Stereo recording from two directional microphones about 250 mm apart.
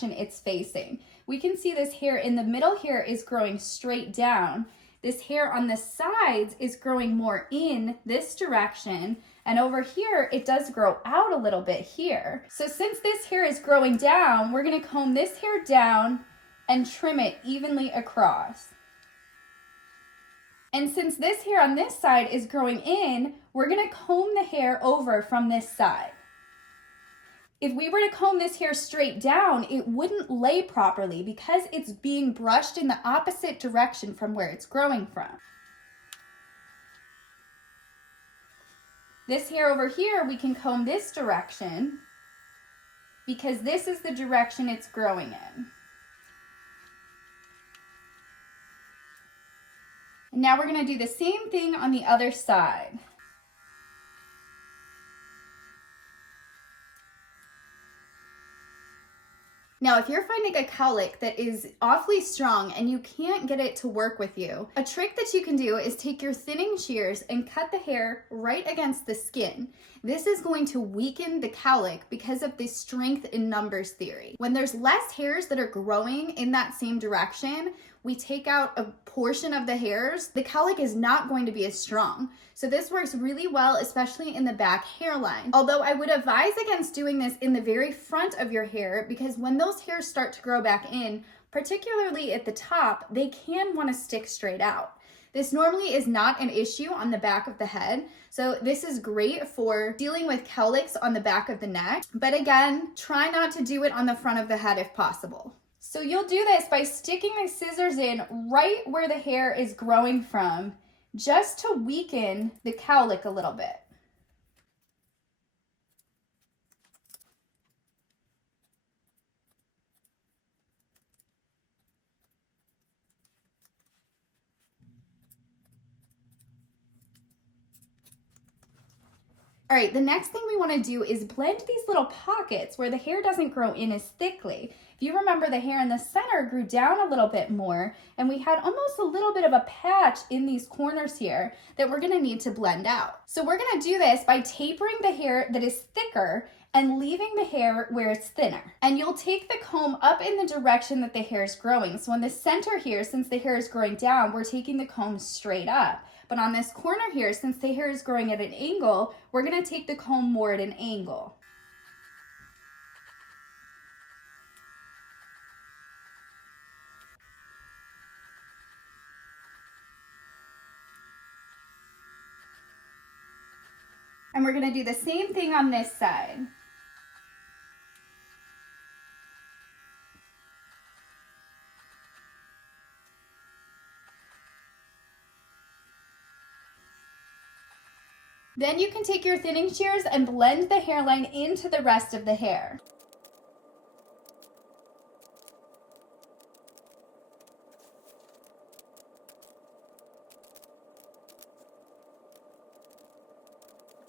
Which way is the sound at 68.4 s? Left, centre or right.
Centre.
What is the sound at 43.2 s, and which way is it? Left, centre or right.
A woman's voice, centre.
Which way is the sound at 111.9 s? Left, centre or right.
Centre.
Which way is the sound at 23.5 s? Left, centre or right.
Centre.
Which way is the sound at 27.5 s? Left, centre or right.
Centre.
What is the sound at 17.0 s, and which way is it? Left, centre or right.
A woman's voice, centre.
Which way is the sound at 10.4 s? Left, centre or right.
Centre.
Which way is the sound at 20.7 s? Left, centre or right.
Centre.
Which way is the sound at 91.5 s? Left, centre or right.
Centre.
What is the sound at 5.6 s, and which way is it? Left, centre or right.
A woman's voice, centre.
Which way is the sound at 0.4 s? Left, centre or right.
Centre.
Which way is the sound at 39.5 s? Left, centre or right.
Centre.